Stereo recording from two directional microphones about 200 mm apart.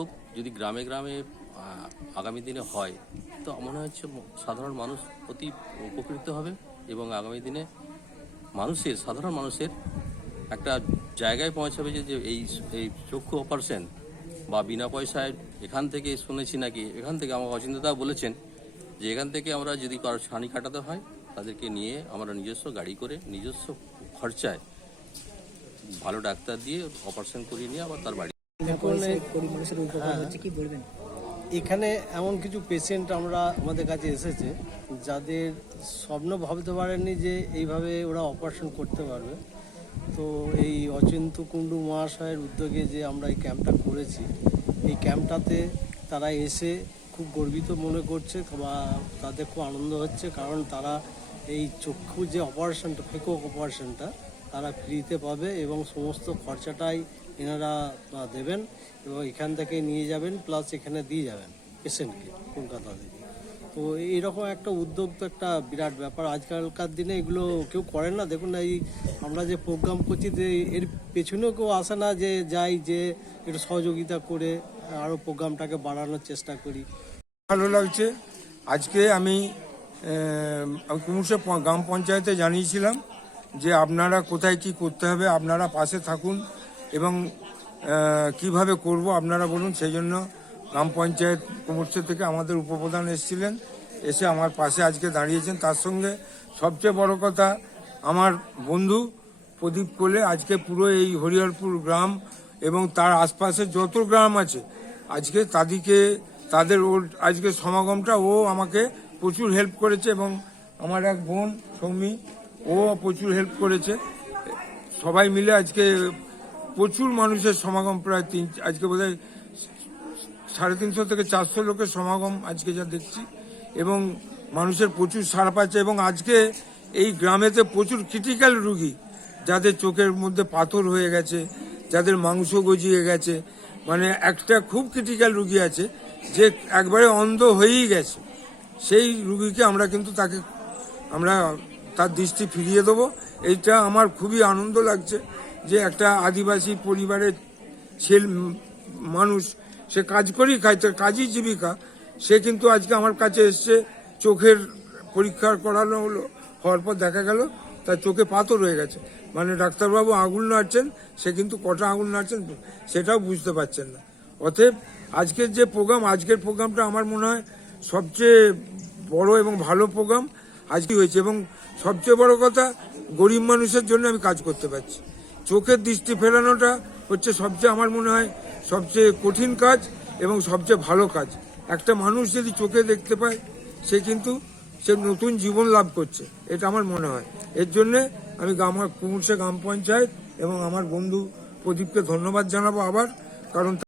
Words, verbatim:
যদি গ্রামে গ্রামে আগামী দিনে হয় তো মনে হচ্ছে সাধারণ মানুষ অতি উপকৃত হবে এবং আগামী দিনে মানুষের সাধারণ মানুষের একটা জায়গায় পৌঁছাবে যে এই এই চক্ষু অপারেশন বা বিনা পয়সায় এখান থেকে শুনেছি নাকি এখান থেকে আমার অচিন্তাও বলেছেন যে এখান থেকে আমরা যদি কারো ছানি কাটাতে হয় তাদেরকে নিয়ে আমরা নিজস্ব গাড়ি করে নিজস্ব খরচায় ভালো ডাক্তার দিয়ে অপারেশন করিয়ে নিয়ে আবার তার বাড়ি। এখানে এমন কিছু পেশেন্ট আমরা আমাদের কাছে এসেছে যাদের স্বপ্ন ভাবতে পারেননি যে এইভাবে ওরা অপারেশন করতে পারবে। তো এই অচিন্ত্য কুণ্ডু মহাশয়ের উদ্যোগে যে আমরা এই ক্যাম্পটা করেছি, এই ক্যাম্পটাতে তারা এসে খুব গর্বিত মনে করছে বা তাদের খুব আনন্দ হচ্ছে, কারণ তারা এই চক্ষু যে অপারেশনটা ফেকো অপারেশনটা তারা ফ্রিতে পাবে এবং সমস্ত খরচাটাই এনারা দেবেন এবং এখান থেকে নিয়ে যাবেন প্লাস এখানে দিয়ে যাবেন পেশেন্টকে কলকাতা থেকে। তো এইরকম একটা উদ্যোগ তো একটা বিরাট ব্যাপার, আজকালকার দিনে এগুলো কেউ করে না। দেখুন না, এই আমরা যে প্রোগ্রাম করছি এর পেছনেও কেউ আসে না যে যাই যে একটু সহযোগিতা করে আরও প্রোগ্রামটাকে বাড়ানোর চেষ্টা করি। ভালো লাগছে। আজকে আমি কুমুরসা গ্রাম পঞ্চায়েতে জানিয়েছিলাম যে আপনারা কোথায় কি করতে হবে, আপনারা পাশে থাকুন এবং কিভাবে করব আপনারা বলুন। সেই জন্য গ্রাম পঞ্চায়েত কুমুরসা থেকে আমাদের উপপ্রধান এসেছিলেন, এসে আমার পাশে আজকে দাঁড়িয়েছেন। তার সঙ্গে সবচেয়ে বড় কথা আমার বন্ধু প্রদীপ কোলে আজকে পুরো এই হরিহরপুর গ্রাম এবং তার আশপাশে যত গ্রাম আছে আজকে তাদেরকে তাদের ওর আজকে সমাগমটা ও আমাকে প্রচুর হেল্প করেছে এবং আমার এক বোন সৌমি ও প্রচুর হেল্প করেছে। সবাই মিলে আজকে প্রচুর মানুষের সমাগম, প্রায় তিন আজকে বোধহয় সাড়ে তিনশো থেকে চারশো লোকের সমাগম আজকে যা দেখছি এবং মানুষের প্রচুর সাড়া পাচ্ছে। এবং আজকে এই গ্রামেতে প্রচুর ক্রিটিক্যাল রুগী যাদের চোখের মধ্যে পাথর হয়ে গেছে, যাদের মাংস গজিয়ে গেছে, মানে একটা খুব ক্রিটিক্যাল রুগী আছে যে একবারে অন্ধ হয়েই গেছে, সেই রুগীকে আমরা কিন্তু তাকে আমরা তার দৃষ্টি ফিরিয়ে দেবো। এইটা আমার খুবই আনন্দ লাগছে যে একটা আদিবাসী পরিবারের ছেলে মানুষ, সে কাজ করেই খায়, তার কাজই জীবিকা, সে কিন্তু আজকে আমার কাছে এসছে। চোখের পরীক্ষা করানো হলো, হওয়ার পর দেখা গেল তার চোখে পাথর হয়ে গেছে, মানে ডাক্তারবাবু আঙুল নাড়ছেন, সে কিন্তু কটা আঙুল নাড়ছেন সেটাও বুঝতে পারছেন না। অতএব আজকের যে প্রোগ্রাম, আজকের প্রোগ্রামটা আমার মনে হয় সবচেয়ে বড় এবং ভালো প্রোগ্রাম আজকে হয়েছে এবং সবচেয়ে বড় কথা গরিব মানুষের জন্য আমি কাজ করতে পারছি। চোখের দৃষ্টি ফেরানোটা হচ্ছে সবচেয়ে আমার মনে হয় সবচেয়ে কঠিন কাজ এবং সবচেয়ে ভালো কাজ। একটা মানুষ যদি চোখে দেখতে পায় সে কিন্তু সে নতুন জীবন লাভ করছে, এটা আমার মনে হয়। এর জন্য আমি আমার কুমুরসা গ্রাম পঞ্চায়েত এবং আমার বন্ধু প্রদীপকে ধন্যবাদ জানাবো আবার, কারণ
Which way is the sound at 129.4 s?
5° right (ahead or behind).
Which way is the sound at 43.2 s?
Centre (ahead or behind).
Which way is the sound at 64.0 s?
Centre (ahead or behind).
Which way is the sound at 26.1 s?
5° right (ahead or behind).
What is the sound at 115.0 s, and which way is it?
A man's voice, 10° right (ahead or behind).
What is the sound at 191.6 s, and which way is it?
A man's voice, 10° right (ahead or behind).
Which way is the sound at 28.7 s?
60° right (ahead or behind).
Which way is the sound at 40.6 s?
Centre (ahead or behind).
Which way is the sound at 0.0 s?
5° right (ahead or behind).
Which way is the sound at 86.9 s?
5° right (ahead or behind).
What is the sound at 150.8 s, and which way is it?
A man's voice, 5° right (ahead or behind).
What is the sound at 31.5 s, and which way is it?
Speech, centre (ahead or behind).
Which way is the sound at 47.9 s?
Centre (ahead or behind).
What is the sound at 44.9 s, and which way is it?
Speech, centre (ahead or behind).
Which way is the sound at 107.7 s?
Centre (ahead or behind).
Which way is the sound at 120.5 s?
5° right (ahead or behind).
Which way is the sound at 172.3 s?
Centre (ahead or behind).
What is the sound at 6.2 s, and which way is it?
A man's voice, 5° right (ahead or behind).